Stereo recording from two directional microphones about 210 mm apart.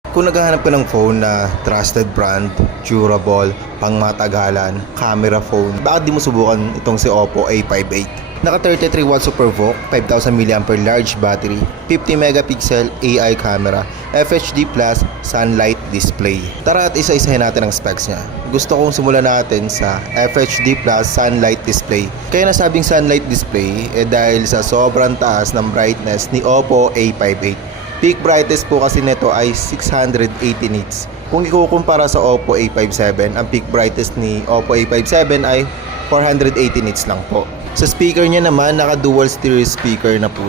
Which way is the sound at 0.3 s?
40° right (ahead or behind).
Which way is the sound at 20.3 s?
35° right (ahead or behind).